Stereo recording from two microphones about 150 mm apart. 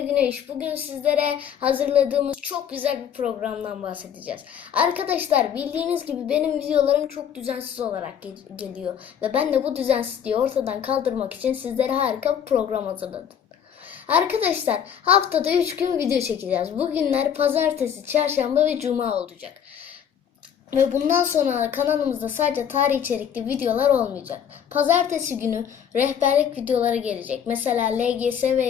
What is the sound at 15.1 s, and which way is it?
Speech, 40° right (ahead or behind).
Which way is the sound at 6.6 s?
40° right (ahead or behind).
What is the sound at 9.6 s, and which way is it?
A woman's voice, 40° right (ahead or behind).